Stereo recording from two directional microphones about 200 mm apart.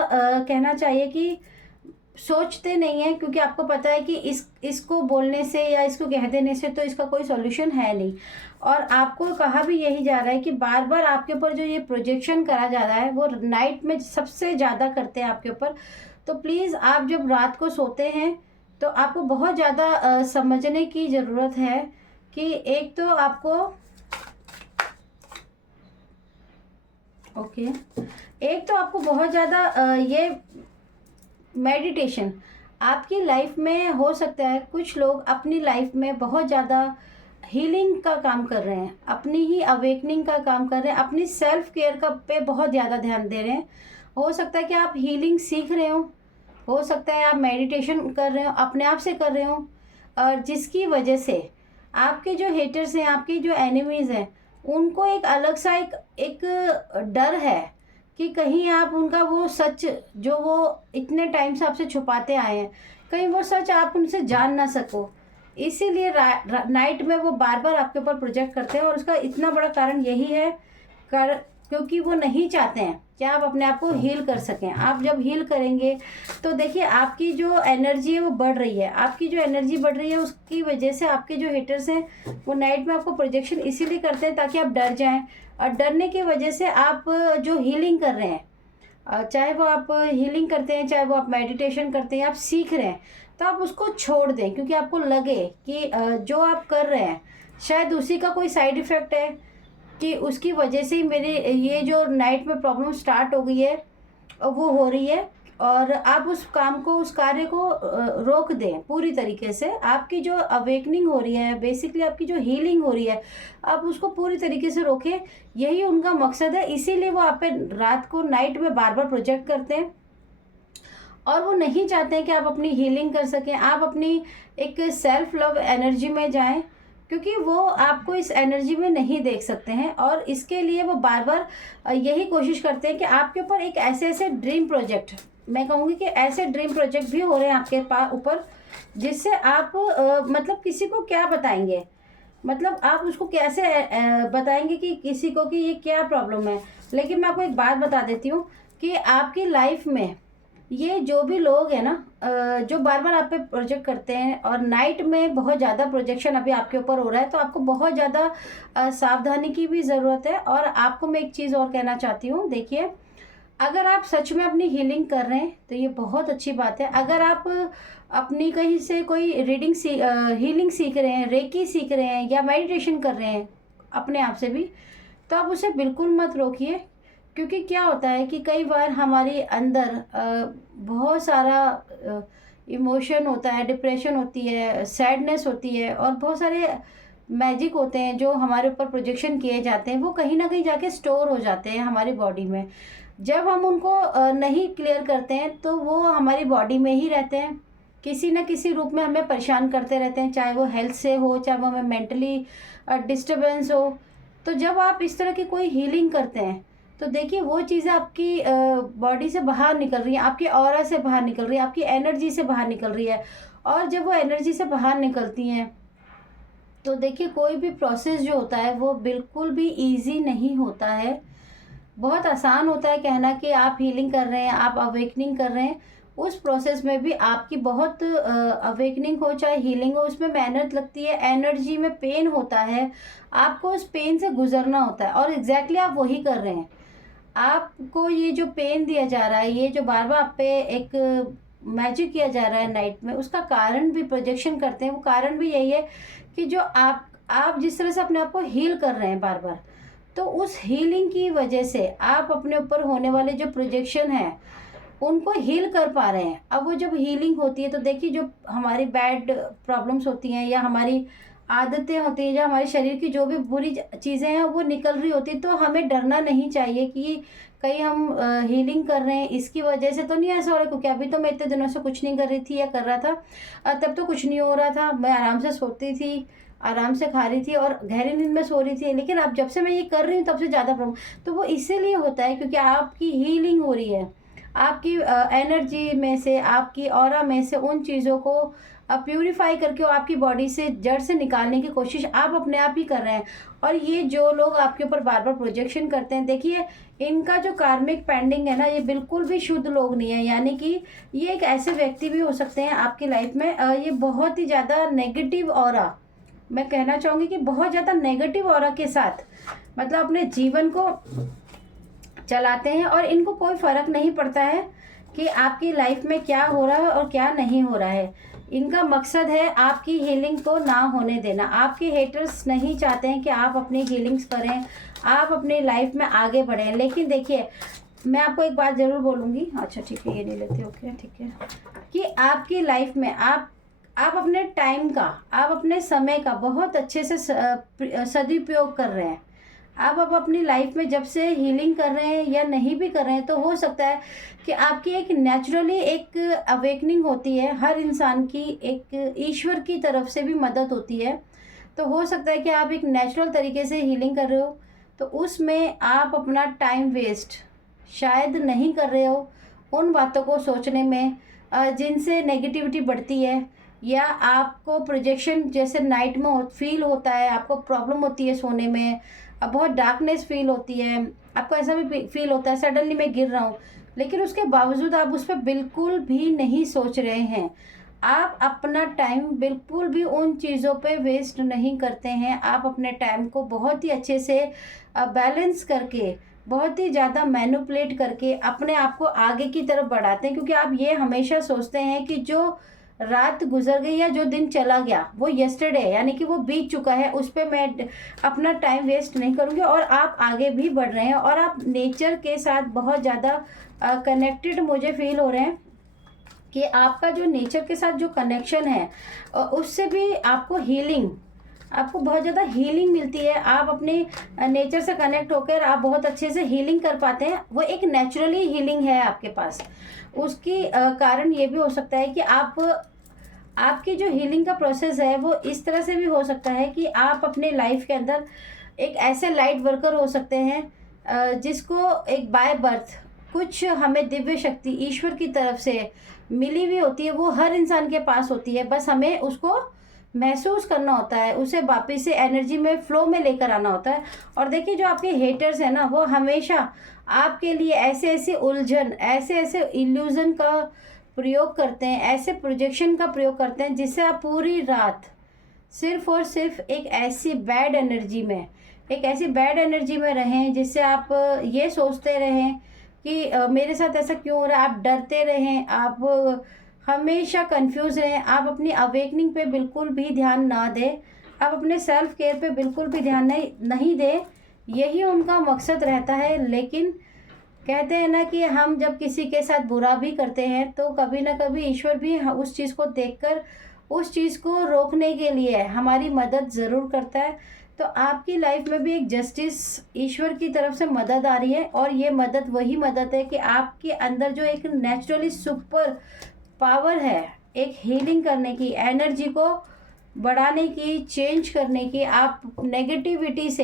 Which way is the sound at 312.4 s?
35° right (ahead or behind).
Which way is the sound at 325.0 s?
35° right (ahead or behind).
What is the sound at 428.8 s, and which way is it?
A woman's voice, 35° right (ahead or behind).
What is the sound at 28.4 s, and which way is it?
A woman's voice, 35° right (ahead or behind).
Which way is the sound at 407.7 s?
35° right (ahead or behind).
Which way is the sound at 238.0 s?
35° right (ahead or behind).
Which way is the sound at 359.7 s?
35° right (ahead or behind).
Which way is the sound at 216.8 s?
35° right (ahead or behind).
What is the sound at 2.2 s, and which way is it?
Speech, 35° right (ahead or behind).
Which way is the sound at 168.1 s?
35° right (ahead or behind).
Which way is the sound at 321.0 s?
40° right (ahead or behind).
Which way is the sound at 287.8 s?
35° right (ahead or behind).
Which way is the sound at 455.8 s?
35° right (ahead or behind).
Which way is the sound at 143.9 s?
35° right (ahead or behind).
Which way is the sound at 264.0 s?
35° right (ahead or behind).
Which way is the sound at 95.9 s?
35° right (ahead or behind).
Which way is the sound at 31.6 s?
35° right (ahead or behind).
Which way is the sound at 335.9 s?
35° right (ahead or behind).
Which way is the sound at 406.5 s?
35° right (ahead or behind).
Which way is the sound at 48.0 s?
35° right (ahead or behind).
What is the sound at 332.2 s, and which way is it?
A woman's voice, 35° right (ahead or behind).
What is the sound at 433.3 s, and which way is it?
A woman's voice, 40° right (ahead or behind).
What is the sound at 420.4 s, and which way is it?
A woman's voice, 35° right (ahead or behind).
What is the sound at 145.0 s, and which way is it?
A woman's voice, 40° right (ahead or behind).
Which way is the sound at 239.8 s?
35° right (ahead or behind).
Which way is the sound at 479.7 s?
35° right (ahead or behind).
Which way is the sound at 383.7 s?
35° right (ahead or behind).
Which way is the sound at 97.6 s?
35° right (ahead or behind).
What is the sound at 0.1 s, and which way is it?
Speech, 35° right (ahead or behind).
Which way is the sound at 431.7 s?
35° right (ahead or behind).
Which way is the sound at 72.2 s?
35° right (ahead or behind).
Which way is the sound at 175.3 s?
35° right (ahead or behind).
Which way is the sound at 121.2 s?
35° right (ahead or behind).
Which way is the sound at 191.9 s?
35° right (ahead or behind).